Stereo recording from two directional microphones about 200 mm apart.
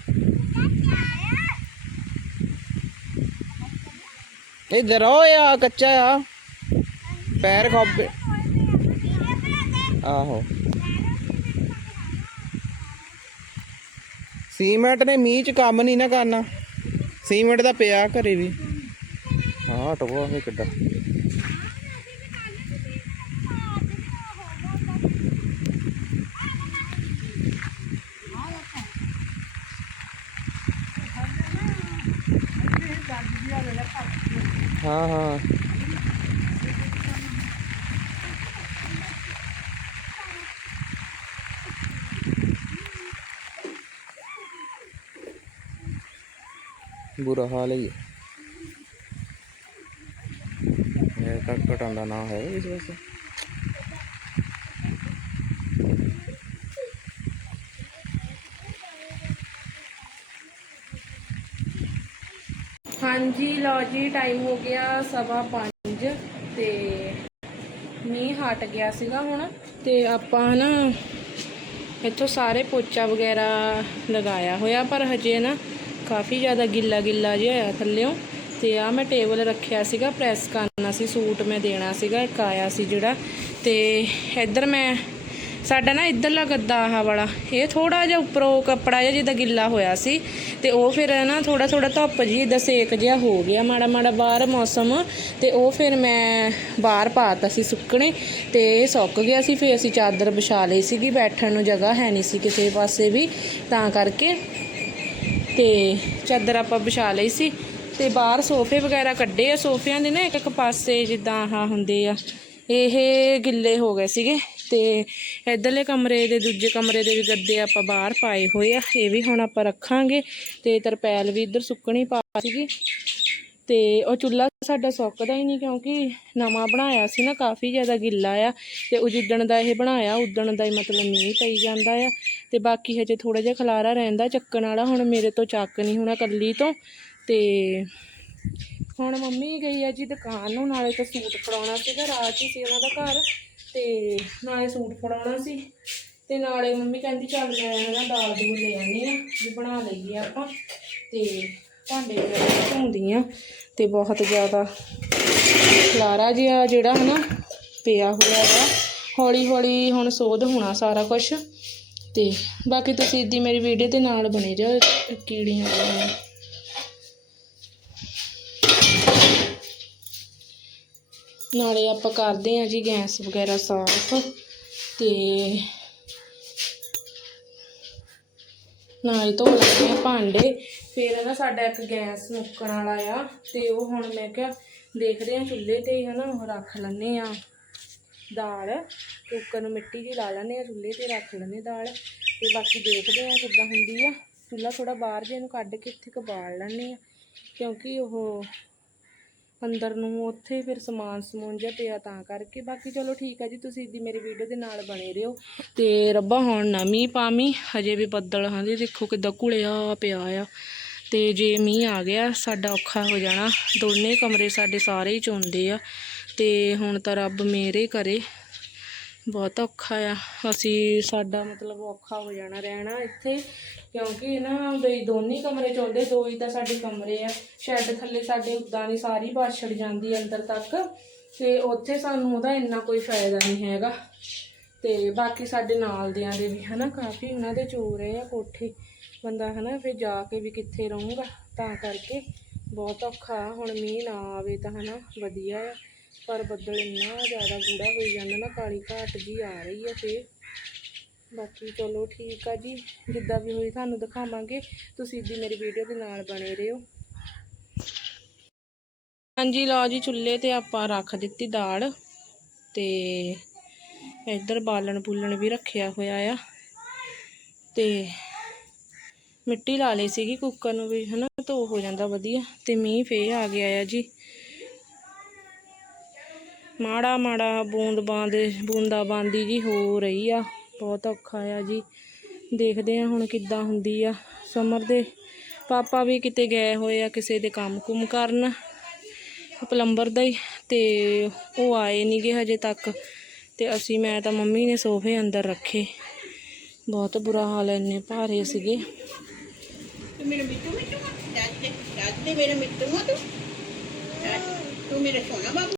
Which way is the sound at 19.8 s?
10° right (ahead or behind).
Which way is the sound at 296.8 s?
15° right (ahead or behind).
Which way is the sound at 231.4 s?
15° right (ahead or behind).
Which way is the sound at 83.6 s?
Centre (ahead or behind).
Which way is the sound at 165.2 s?
30° right (ahead or behind).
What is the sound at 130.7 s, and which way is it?
Speech, 20° left (ahead or behind).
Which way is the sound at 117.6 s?
10° left (ahead or behind).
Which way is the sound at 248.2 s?
10° right (ahead or behind).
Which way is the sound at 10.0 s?
25° right (ahead or behind).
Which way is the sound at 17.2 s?
40° right (ahead or behind).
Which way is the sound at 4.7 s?
25° right (ahead or behind).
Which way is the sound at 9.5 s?
5° right (ahead or behind).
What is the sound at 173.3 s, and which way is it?
Speech, centre (ahead or behind).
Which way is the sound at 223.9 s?
10° right (ahead or behind).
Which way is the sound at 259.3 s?
Centre (ahead or behind).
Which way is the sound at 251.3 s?
10° right (ahead or behind).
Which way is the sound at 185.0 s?
15° right (ahead or behind).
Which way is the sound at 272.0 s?
20° right (ahead or behind).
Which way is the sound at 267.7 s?
Centre (ahead or behind).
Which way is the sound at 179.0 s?
20° right (ahead or behind).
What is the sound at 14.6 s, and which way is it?
Speech, 15° right (ahead or behind).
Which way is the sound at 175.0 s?
25° right (ahead or behind).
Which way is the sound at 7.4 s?
25° right (ahead or behind).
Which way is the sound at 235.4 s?
15° right (ahead or behind).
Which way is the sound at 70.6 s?
45° right (ahead or behind).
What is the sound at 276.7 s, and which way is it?
Mantra, centre (ahead or behind).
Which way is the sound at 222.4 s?
10° right (ahead or behind).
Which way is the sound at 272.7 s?
5° right (ahead or behind).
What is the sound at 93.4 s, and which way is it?
A man's voice, 35° right (ahead or behind).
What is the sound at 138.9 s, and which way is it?
Speech, 25° right (ahead or behind).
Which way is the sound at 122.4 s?
15° left (ahead or behind).